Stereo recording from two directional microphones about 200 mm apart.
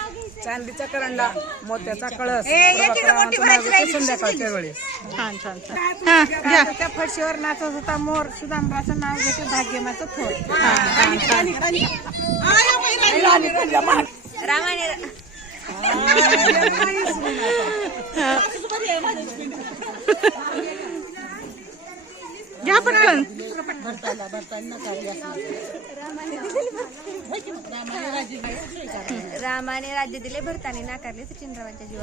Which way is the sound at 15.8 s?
35° left (ahead or behind).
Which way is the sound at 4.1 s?
5° left (ahead or behind).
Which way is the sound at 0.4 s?
Centre (ahead or behind).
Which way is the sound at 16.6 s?
Centre (ahead or behind).